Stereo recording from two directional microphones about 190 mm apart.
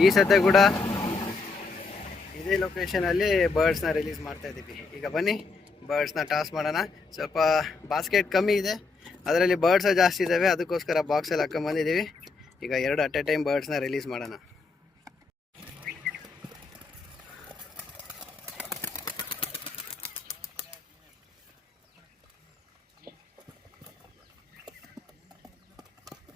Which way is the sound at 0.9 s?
25° left (ahead or behind).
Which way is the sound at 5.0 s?
Centre (ahead or behind).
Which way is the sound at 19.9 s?
10° left (ahead or behind).